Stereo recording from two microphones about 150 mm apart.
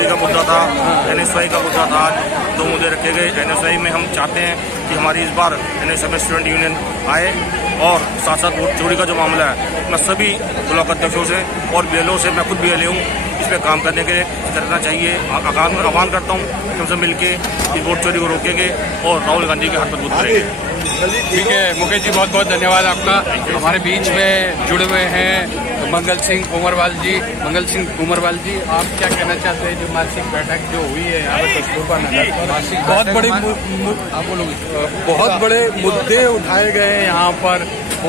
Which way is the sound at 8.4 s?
15° right (ahead or behind).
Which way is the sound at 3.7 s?
15° right (ahead or behind).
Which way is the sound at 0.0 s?
20° right (ahead or behind).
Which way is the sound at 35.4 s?
20° left (ahead or behind).